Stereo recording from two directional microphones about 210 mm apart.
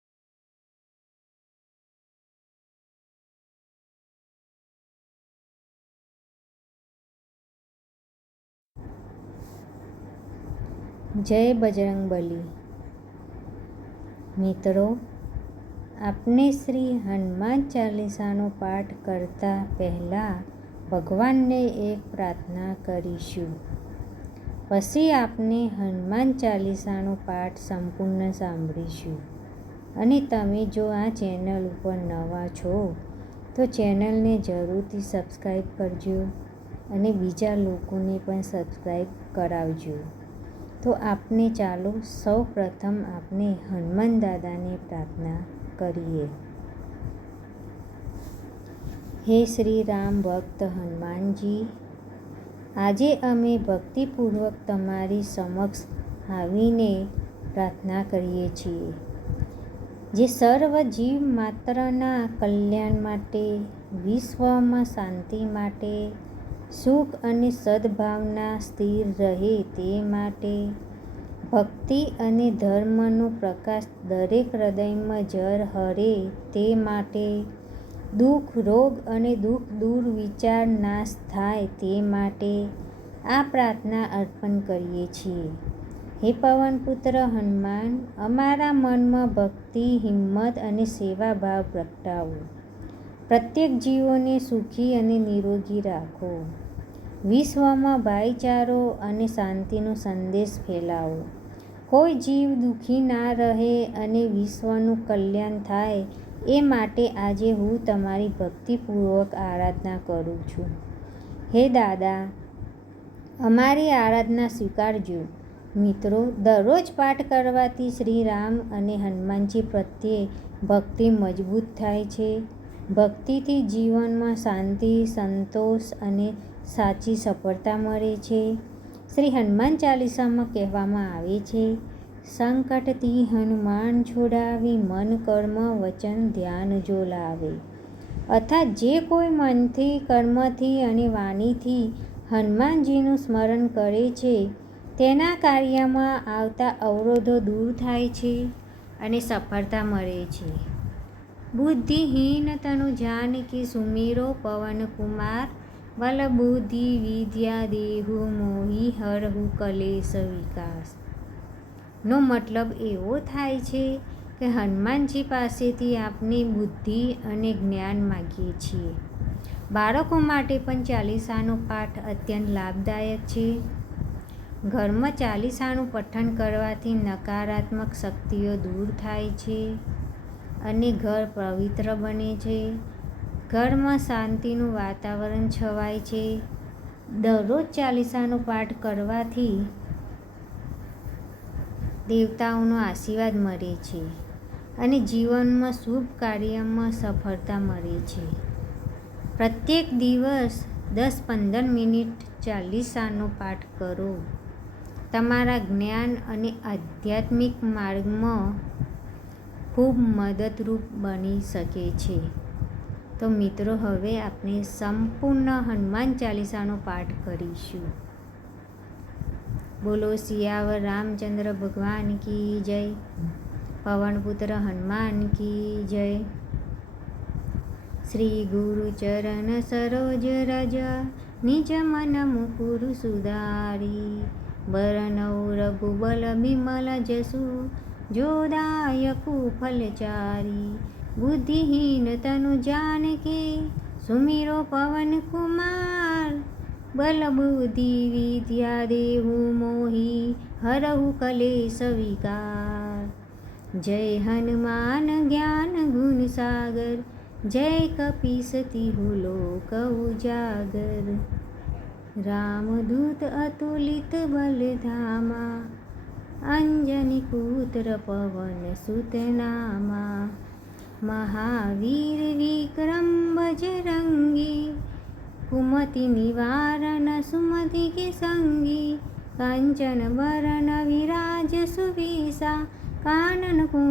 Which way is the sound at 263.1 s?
5° left (ahead or behind).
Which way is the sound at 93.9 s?
Centre (ahead or behind).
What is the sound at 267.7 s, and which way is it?
Female singing, 5° left (ahead or behind).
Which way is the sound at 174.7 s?
Centre (ahead or behind).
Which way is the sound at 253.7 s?
5° left (ahead or behind).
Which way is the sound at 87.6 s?
Centre (ahead or behind).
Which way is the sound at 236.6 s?
5° left (ahead or behind).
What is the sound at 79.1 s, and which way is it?
A woman's voice, centre (ahead or behind).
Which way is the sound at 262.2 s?
5° left (ahead or behind).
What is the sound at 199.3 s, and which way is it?
A woman's voice, centre (ahead or behind).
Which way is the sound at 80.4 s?
Centre (ahead or behind).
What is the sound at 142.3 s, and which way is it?
Speech, centre (ahead or behind).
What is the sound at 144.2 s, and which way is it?
A woman's voice, 25° right (ahead or behind).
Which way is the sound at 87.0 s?
25° right (ahead or behind).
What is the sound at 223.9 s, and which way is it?
A woman's voice, centre (ahead or behind).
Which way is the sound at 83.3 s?
Centre (ahead or behind).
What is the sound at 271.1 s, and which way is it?
Female singing, 5° left (ahead or behind).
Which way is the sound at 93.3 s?
25° right (ahead or behind).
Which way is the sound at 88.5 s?
25° right (ahead or behind).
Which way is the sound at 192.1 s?
Centre (ahead or behind).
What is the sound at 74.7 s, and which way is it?
A woman's voice, 20° right (ahead or behind).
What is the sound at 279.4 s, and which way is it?
Speech, 5° left (ahead or behind).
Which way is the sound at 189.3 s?
5° right (ahead or behind).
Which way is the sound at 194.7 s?
Centre (ahead or behind).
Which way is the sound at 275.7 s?
5° left (ahead or behind).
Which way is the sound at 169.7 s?
Centre (ahead or behind).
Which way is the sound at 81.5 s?
25° right (ahead or behind).